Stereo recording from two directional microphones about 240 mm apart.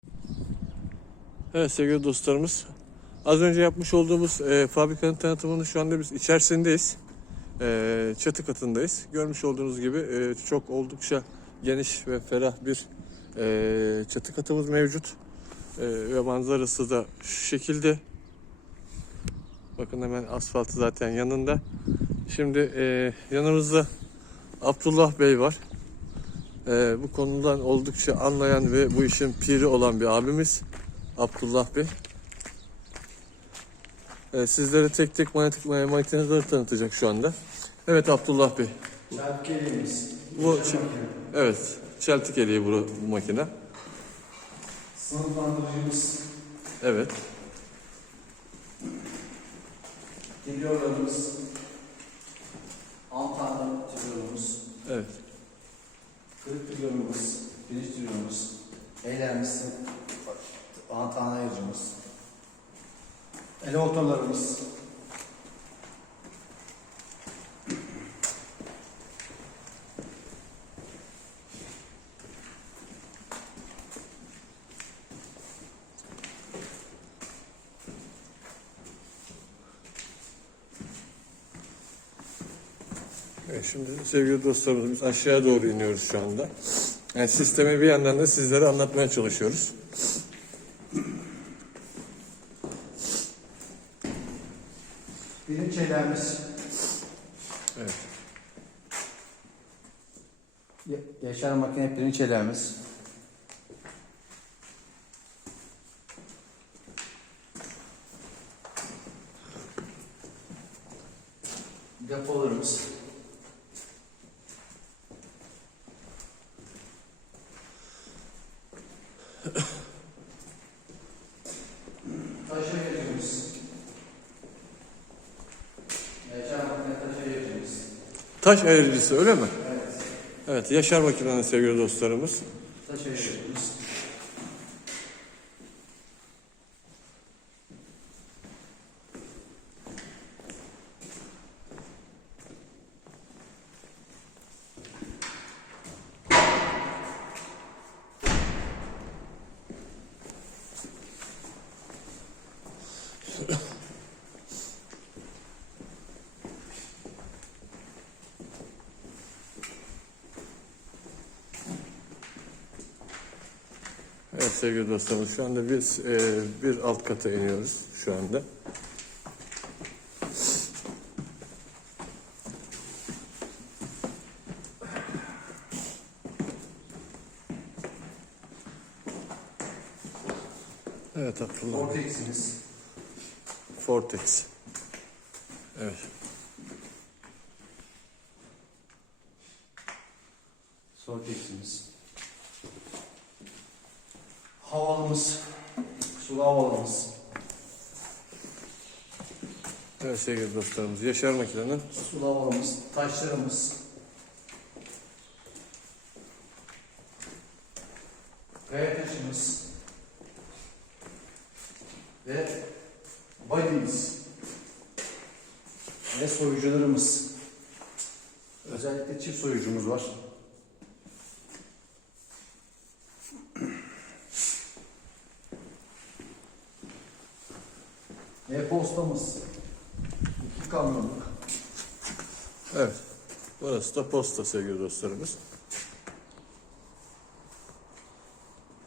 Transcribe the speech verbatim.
Evet sevgili dostlarımız, az önce yapmış olduğumuz e, fabrikanın tanıtımının şu anda biz içerisindeyiz. E, çatı katındayız. Görmüş olduğunuz gibi e, çok oldukça geniş ve ferah bir e, çatı katımız mevcut. E, ve manzarası da şu şekilde. Bakın hemen asfaltı zaten yanında. Şimdi e, yanımızda Abdullah Bey var. E, bu konudan oldukça anlayan ve bu işin piri olan bir abimiz Abdullah Bey. E, sizlere tek tek manyetik makineleri tanıtacak şu anda. Evet Abdullah Bey. Çeltik eliğimiz. Bu, evet, çeltik eliği bu, bu makine. Sınıflandırıcımız. Evet. Tibyorlarımız. Antarlı tibyorlarımız. Evet. Kırık tibyorlarımız. Pirinç tibyorlarımız. Eylemimiz. Antarlı ayırıcımız. Elevatorlarımız. Evet, şimdi sevgili dostlarımız, biz aşağıya doğru iniyoruz şu anda. Yani sistemi bir yandan da sizlere anlatmaya çalışıyoruz. Pirinç eylemimiz. Evet. Yaşar makine pirinç eylemimiz. Depolarımız. Taş ayırıcımız. Yaşar makine taş ayırıcımız. Taş ayırıcısı öyle mi? Evet. Evet, Yaşar makinenin sevgili dostlarımız. Taş ayırıcımız. Evet sevgili dostlarımız, şu anda biz e, bir alt kata iniyoruz şu anda. Evet Abdullah. Vortex'imiz. Vortex. Evet. Vortex'imiz. Havalımız, sulu havalımız. Evet sevgili dostlarımız, Yaşar makinenin sulu havalımız, taşlarımız. Kaya taşımız. Ve body'miz. Ve soyucularımız. Özellikle çift soyucumuz var. E-postamız. İki kamyonluk. Evet. Burası da posta sevgili dostlarımız.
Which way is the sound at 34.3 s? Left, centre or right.
Centre.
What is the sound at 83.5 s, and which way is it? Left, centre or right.
Speech, centre.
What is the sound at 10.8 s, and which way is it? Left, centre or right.
Speech, centre.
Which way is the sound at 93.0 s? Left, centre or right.
Centre.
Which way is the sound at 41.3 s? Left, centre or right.
Centre.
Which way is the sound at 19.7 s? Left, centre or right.
Centre.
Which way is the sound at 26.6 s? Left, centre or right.
Centre.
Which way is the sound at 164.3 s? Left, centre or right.
Centre.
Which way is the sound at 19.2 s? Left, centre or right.
Centre.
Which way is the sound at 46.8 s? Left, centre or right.
Centre.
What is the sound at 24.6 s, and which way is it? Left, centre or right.
Speech, centre.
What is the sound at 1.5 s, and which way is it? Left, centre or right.
Speech, centre.